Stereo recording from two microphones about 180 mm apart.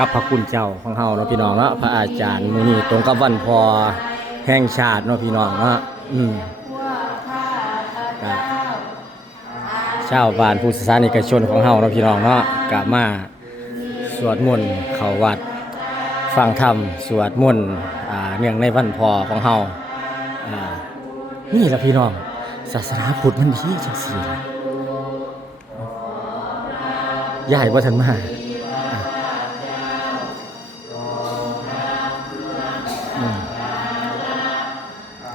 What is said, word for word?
พระคุณเจ้าของเฮาเนาะพี่น้องเนาะพระอาจารย์มื้อนี้ตรงกับวันพอแห่งชาติเนาะพี่น้องเนาะอืมชาวบ้านพุทธศาสนิกชนของเฮาเนาะพี่น้องเนาะกะมาสวดมนต์เข้าวัดฟังธรรมสวดมนต์อ่าเนื่องในวันพอของเฮาอ่านี่ล่ะพี่น้องศาสนาพุทธมันดีจังซี่ล่ะยายบ่ทันมาอืม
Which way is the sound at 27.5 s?
20° right (ahead or behind).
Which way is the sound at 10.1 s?
Centre (ahead or behind).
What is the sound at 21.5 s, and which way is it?
Speech, 20° right (ahead or behind).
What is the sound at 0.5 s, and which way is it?
A man's voice, 15° right (ahead or behind).